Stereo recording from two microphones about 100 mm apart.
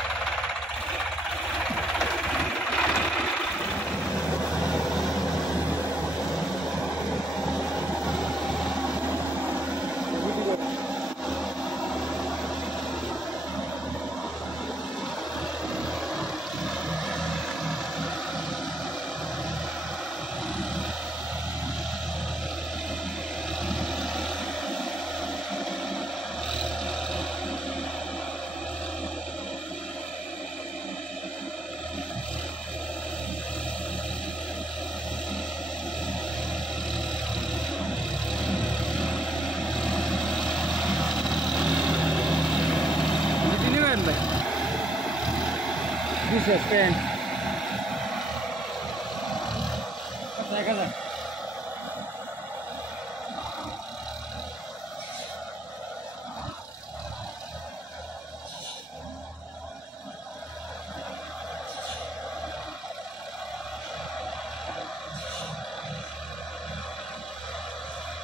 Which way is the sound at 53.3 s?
10° right (ahead or behind).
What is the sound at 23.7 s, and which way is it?
Vehicle, 5° left (ahead or behind).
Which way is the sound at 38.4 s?
5° left (ahead or behind).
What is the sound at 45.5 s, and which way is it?
Vehicle, 5° right (ahead or behind).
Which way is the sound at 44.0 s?
10° right (ahead or behind).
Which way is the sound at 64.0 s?
Centre (ahead or behind).